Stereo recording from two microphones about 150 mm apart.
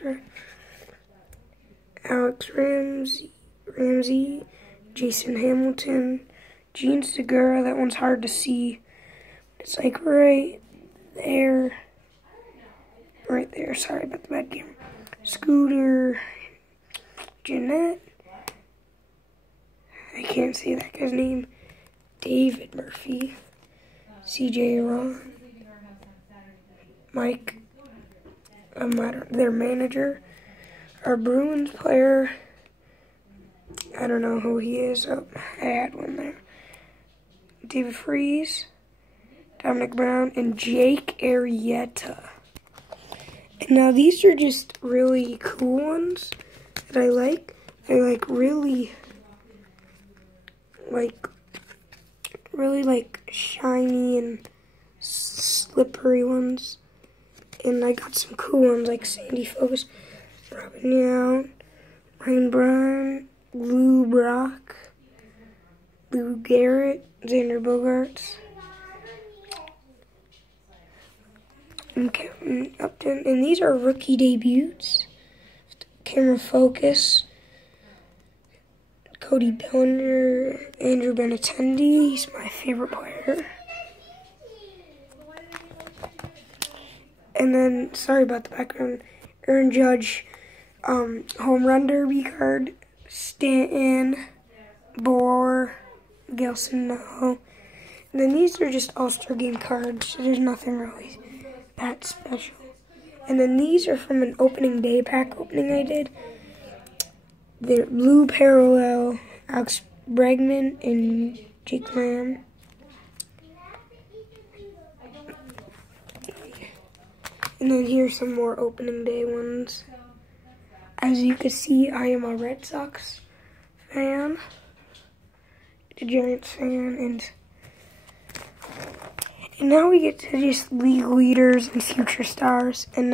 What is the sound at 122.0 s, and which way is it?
Speech, centre (ahead or behind).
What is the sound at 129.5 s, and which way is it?
Speech, 25° right (ahead or behind).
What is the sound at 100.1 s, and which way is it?
Speech, 30° right (ahead or behind).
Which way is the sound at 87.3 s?
15° right (ahead or behind).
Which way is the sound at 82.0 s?
30° right (ahead or behind).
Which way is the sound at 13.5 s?
Centre (ahead or behind).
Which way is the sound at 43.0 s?
60° right (ahead or behind).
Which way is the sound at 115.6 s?
15° right (ahead or behind).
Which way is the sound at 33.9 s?
Centre (ahead or behind).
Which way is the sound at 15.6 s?
Centre (ahead or behind).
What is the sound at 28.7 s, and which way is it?
Speech, 10° right (ahead or behind).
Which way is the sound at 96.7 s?
15° right (ahead or behind).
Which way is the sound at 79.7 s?
5° right (ahead or behind).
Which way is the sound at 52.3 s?
15° right (ahead or behind).